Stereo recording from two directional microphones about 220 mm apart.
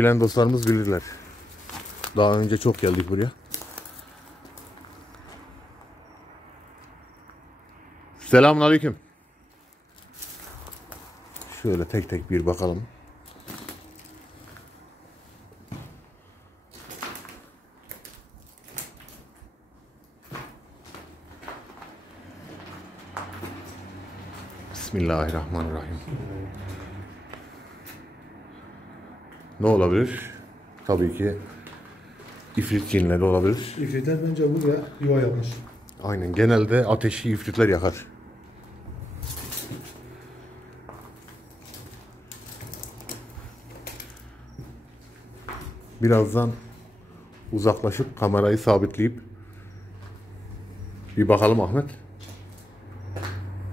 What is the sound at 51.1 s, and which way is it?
Speech, 10° left (ahead or behind).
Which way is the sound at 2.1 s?
20° left (ahead or behind).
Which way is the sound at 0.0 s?
15° left (ahead or behind).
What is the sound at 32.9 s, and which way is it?
Speech, 5° left (ahead or behind).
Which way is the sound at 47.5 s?
10° left (ahead or behind).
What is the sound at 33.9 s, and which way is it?
A man's voice, 50° left (ahead or behind).